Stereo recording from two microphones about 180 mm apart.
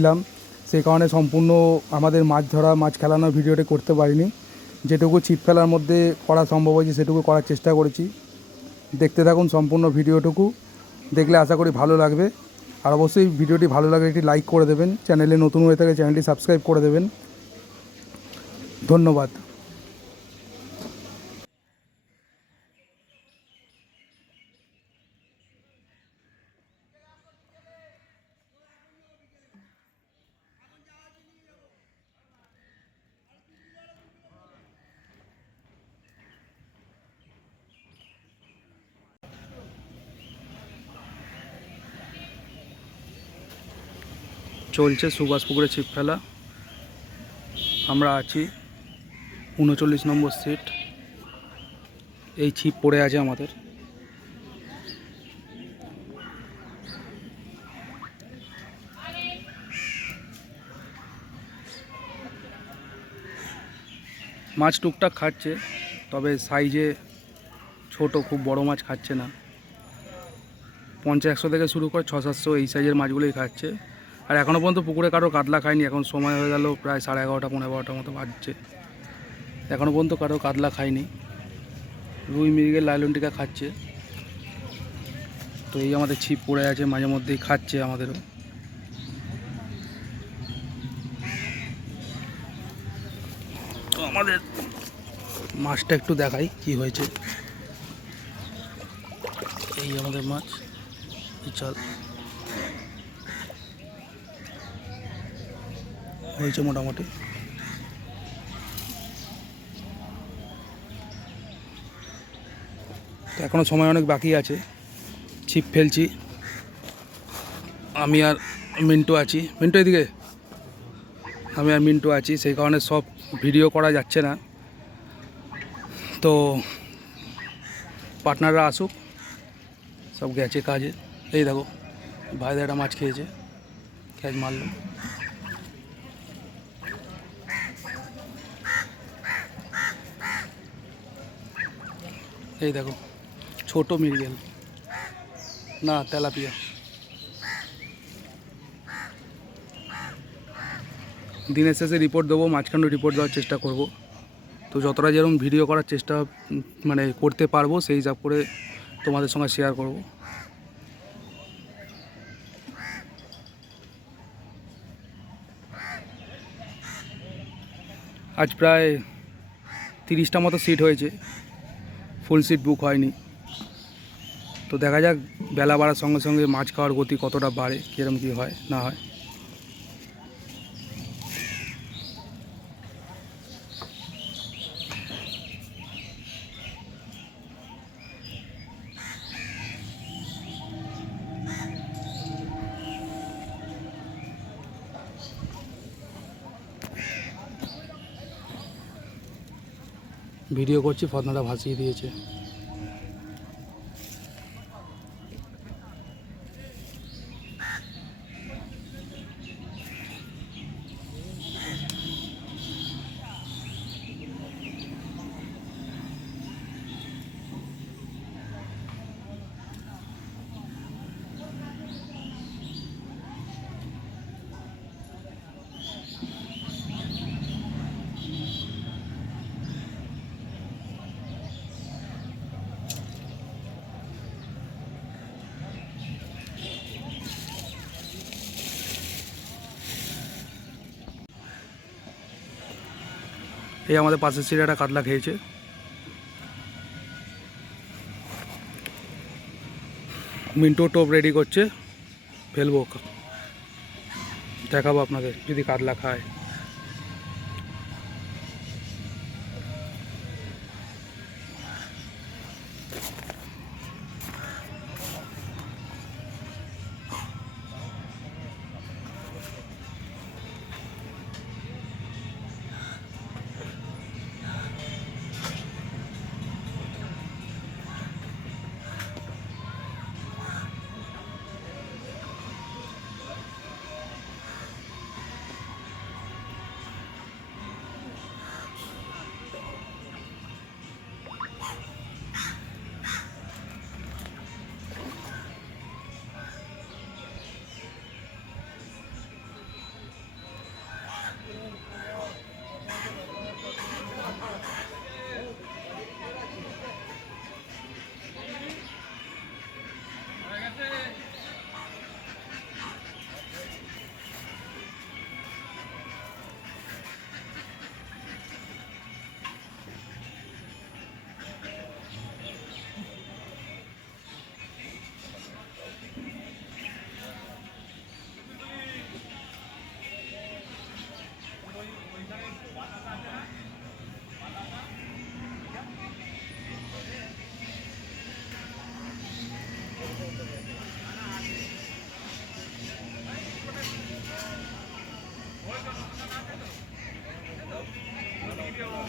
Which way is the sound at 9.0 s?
10° right (ahead or behind).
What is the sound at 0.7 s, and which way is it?
Speech, 10° left (ahead or behind).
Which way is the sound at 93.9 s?
10° right (ahead or behind).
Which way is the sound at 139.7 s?
15° right (ahead or behind).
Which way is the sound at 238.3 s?
60° right (ahead or behind).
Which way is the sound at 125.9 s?
10° right (ahead or behind).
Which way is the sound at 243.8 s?
5° right (ahead or behind).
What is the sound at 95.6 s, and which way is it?
Speech, 10° right (ahead or behind).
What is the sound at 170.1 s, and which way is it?
Speech, 10° right (ahead or behind).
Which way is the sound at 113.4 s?
10° right (ahead or behind).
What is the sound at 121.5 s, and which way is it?
Speech, centre (ahead or behind).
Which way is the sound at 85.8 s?
Centre (ahead or behind).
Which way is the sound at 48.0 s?
5° right (ahead or behind).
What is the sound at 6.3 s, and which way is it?
A man's voice, 10° right (ahead or behind).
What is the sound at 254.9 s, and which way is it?
Speech, 15° left (ahead or behind).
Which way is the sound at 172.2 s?
20° right (ahead or behind).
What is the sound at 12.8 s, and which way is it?
Speech, 5° left (ahead or behind).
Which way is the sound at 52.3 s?
5° right (ahead or behind).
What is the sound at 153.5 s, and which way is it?
Speech, 10° left (ahead or behind).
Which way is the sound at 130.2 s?
5° right (ahead or behind).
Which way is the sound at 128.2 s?
10° right (ahead or behind).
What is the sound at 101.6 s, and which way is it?
Speech, centre (ahead or behind).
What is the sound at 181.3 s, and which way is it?
Crow, 55° right (ahead or behind).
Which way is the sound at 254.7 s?
5° right (ahead or behind).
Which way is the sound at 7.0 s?
Centre (ahead or behind).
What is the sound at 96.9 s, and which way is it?
Speech, 25° right (ahead or behind).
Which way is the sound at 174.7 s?
15° right (ahead or behind).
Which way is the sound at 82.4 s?
10° right (ahead or behind).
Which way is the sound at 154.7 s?
Centre (ahead or behind).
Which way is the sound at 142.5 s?
5° right (ahead or behind).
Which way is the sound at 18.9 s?
5° left (ahead or behind).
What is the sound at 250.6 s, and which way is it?
Speech, 5° right (ahead or behind).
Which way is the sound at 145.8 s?
Centre (ahead or behind).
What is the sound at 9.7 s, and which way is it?
Speech, 5° left (ahead or behind).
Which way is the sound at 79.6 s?
Centre (ahead or behind).